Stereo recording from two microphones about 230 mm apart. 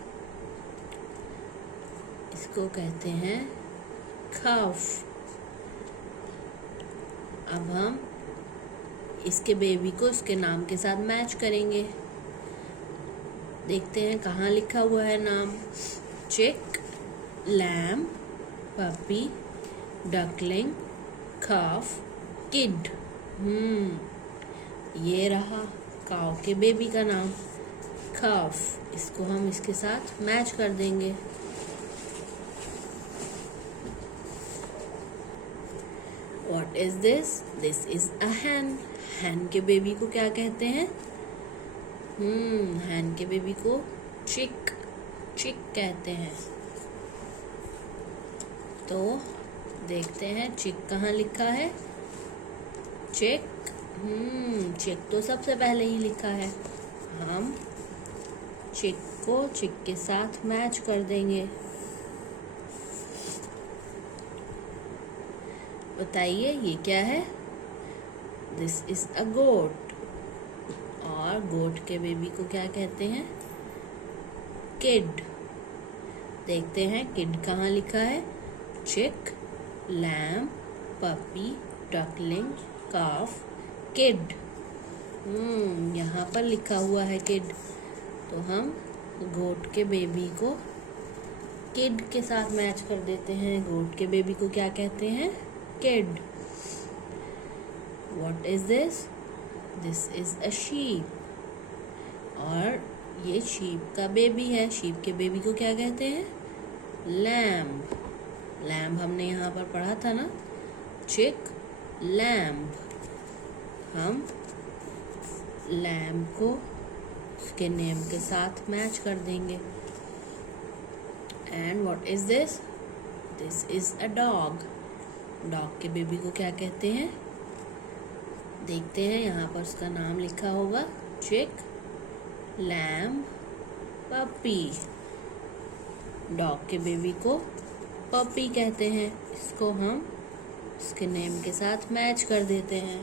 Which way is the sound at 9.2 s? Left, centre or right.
Left.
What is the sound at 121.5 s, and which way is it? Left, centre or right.
Speech, left.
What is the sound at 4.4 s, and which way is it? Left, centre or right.
A woman's voice, left.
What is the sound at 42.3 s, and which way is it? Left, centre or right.
A woman's voice, left.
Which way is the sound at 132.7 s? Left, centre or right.
Left.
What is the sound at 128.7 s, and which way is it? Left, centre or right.
Speech, left.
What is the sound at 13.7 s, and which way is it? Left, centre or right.
Speech, left.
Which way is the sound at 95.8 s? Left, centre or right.
Left.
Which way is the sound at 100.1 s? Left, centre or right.
Left.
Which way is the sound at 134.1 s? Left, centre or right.
Left.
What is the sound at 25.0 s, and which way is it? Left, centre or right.
A woman's voice, left.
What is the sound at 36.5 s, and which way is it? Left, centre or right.
A woman's voice, left.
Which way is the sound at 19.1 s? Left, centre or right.
Left.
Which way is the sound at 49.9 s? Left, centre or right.
Left.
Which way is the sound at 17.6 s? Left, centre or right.
Left.